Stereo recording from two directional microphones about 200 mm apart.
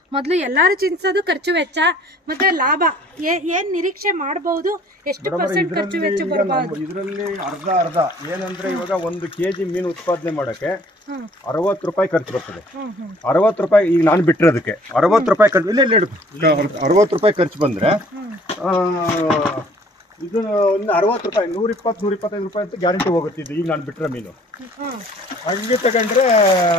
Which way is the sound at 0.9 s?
55° right (ahead or behind).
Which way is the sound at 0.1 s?
30° right (ahead or behind).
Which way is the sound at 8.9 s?
5° left (ahead or behind).